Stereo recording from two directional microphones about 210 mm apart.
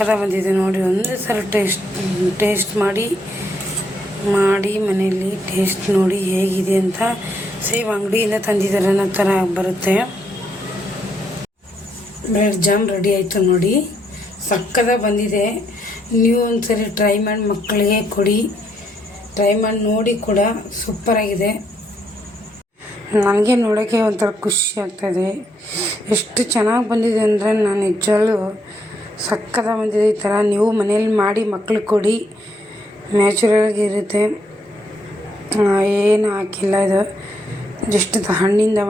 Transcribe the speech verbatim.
ಬಂದಿದೆ ನೋಡಿ. ಒಂದೇ ಸಲ ಟೇಸ್ಟ್ ಟೇಸ್ಟ್ ಮಾಡಿ ಮಾಡಿ ಮನೆಯಲ್ಲಿ ಟೇಸ್ಟ್ ನೋಡಿ ಹೇಗಿದೆ ಅಂತ. ಸೇಮ್ ಅಂಗಡಿಯಿಂದ ತಂದಿದ್ದಾರೆ ಅನ್ನೋ ಥರ ಬರುತ್ತೆ. ಬ್ರೆಡ್ ಜಾಮ್ ರೆಡಿ ಆಯಿತು ನೋಡಿ. ಸಕ್ಕದಾಗಿ ಬಂದಿದೆ. ನೀವು ಒಂದ್ಸರಿ ಟ್ರೈ ಮಾಡಿ ಮಕ್ಕಳಿಗೆ ಕೊಡಿ. ಟ್ರೈ ಮಾಡಿ ನೋಡಿ ಕೂಡ ಸೂಪರಾಗಿದೆ. ನನಗೆ ನೋಡೋಕ್ಕೆ ಒಂಥರ ಖುಷಿ ಆಗ್ತಾಯಿದೆ. ಎಷ್ಟು ಚೆನ್ನಾಗಿ ಬಂದಿದೆ ಅಂದರೆ ನಾನು ನಿಜವಾಗ್ಲೂ ಸಕ್ಕದಾಗಿ ಬಂದಿದೆ. ಈ ಥರ ನೀವು ಮನೇಲಿ ಮಾಡಿ ಮಕ್ಳಿಗೆ ಕೊಡಿ. ನ್ಯಾಚುರಲಾಗಿ ಇರುತ್ತೆ, ಏನು ಹಾಕಿಲ್ಲ. ಇದು ಜಸ್ಟ್ ಹಣ್ಣಿಂದ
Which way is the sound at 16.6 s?
40° left (ahead or behind).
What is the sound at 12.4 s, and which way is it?
Speech, 40° left (ahead or behind).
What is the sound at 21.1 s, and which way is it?
A woman's voice, 45° left (ahead or behind).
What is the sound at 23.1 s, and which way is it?
A woman's voice, 10° right (ahead or behind).